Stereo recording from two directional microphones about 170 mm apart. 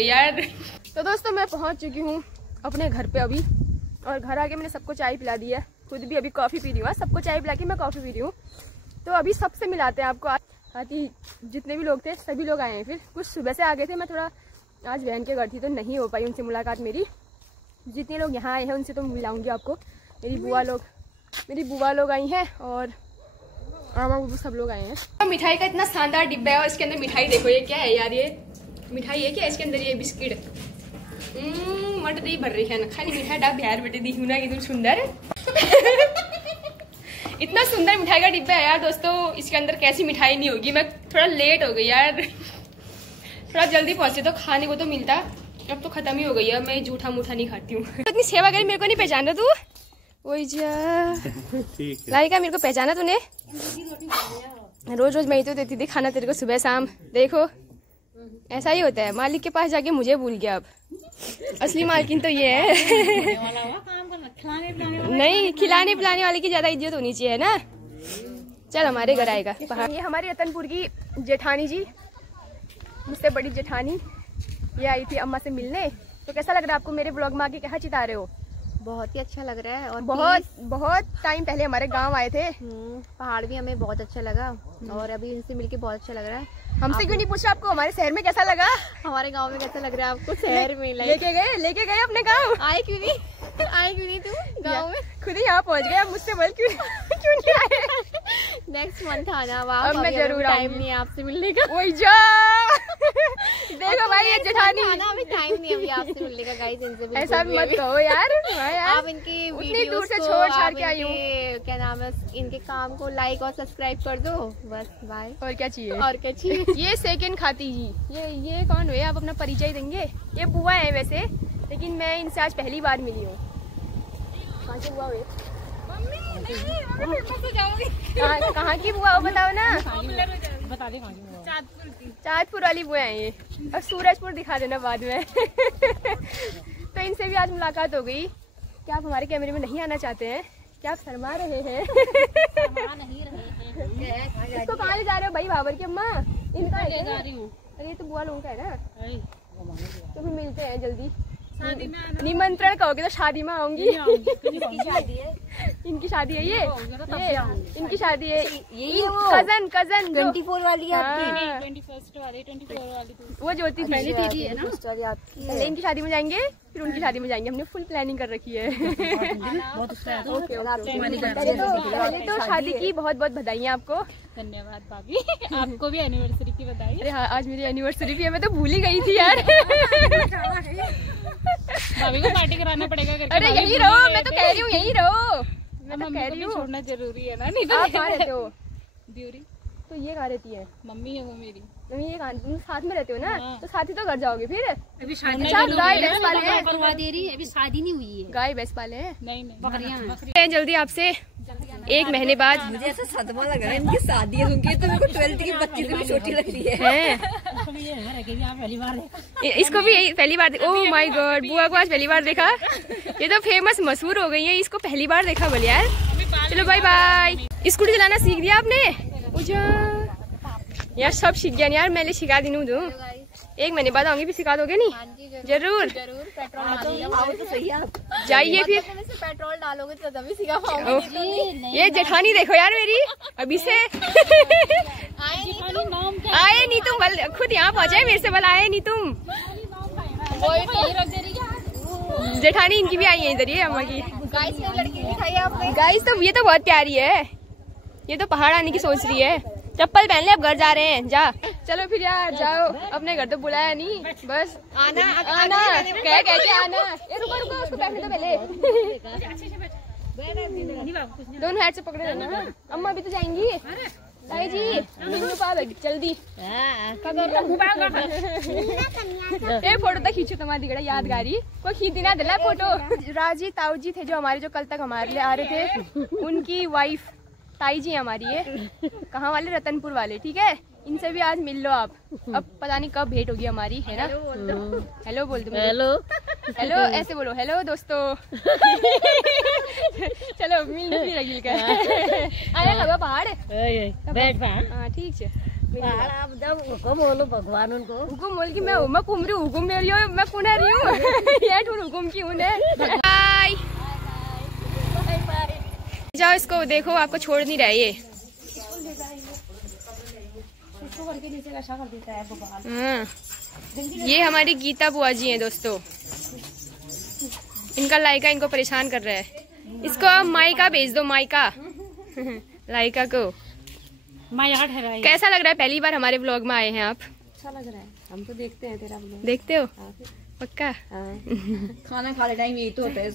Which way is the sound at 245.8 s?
20° left (ahead or behind).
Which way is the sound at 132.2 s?
10° left (ahead or behind).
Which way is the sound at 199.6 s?
55° right (ahead or behind).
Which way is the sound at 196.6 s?
45° right (ahead or behind).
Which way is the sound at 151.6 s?
90° left.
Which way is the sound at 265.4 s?
15° left (ahead or behind).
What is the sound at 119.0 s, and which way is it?
Speech, 10° left (ahead or behind).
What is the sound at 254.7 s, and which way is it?
A woman's voice, 40° left (ahead or behind).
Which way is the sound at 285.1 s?
10° left (ahead or behind).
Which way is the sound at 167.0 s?
10° left (ahead or behind).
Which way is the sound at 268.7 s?
85° left.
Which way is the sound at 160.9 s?
10° left (ahead or behind).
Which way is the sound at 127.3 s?
35° left (ahead or behind).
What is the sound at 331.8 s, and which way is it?
A woman's voice, 60° right (ahead or behind).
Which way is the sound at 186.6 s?
30° left (ahead or behind).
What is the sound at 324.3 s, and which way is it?
A woman's voice, 30° right (ahead or behind).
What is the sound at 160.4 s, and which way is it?
Speech, 30° left (ahead or behind).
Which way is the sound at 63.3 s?
90° left.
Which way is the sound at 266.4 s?
40° left (ahead or behind).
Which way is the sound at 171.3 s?
20° left (ahead or behind).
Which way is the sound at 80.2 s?
10° left (ahead or behind).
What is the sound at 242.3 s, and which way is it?
A woman's voice, centre (ahead or behind).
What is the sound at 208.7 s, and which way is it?
Speech, 10° left (ahead or behind).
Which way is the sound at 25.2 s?
5° left (ahead or behind).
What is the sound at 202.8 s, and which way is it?
A woman's voice, 50° right (ahead or behind).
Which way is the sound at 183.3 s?
10° left (ahead or behind).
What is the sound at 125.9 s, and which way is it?
Vehicle, 20° right (ahead or behind).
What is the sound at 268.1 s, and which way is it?
Speech, 20° left (ahead or behind).